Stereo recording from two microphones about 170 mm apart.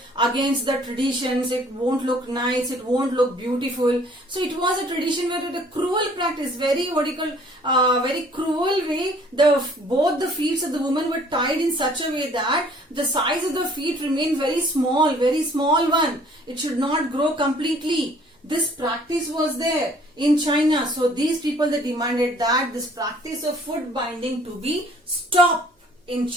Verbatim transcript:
against the traditions, it won't look nice, it won't look beautiful. So it was a tradition where it a cruel practice, very what you call, uh, very cruel way. The both the feet of the woman were tied in such a way that the size of the feet remained very small, very small one. It should not grow completely. This practice was there in China. So these people, they demanded that this practice of foot binding to be stopped in China.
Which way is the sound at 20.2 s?
25° right (ahead or behind).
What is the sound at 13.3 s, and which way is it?
A woman's voice, 25° right (ahead or behind).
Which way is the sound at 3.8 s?
25° right (ahead or behind).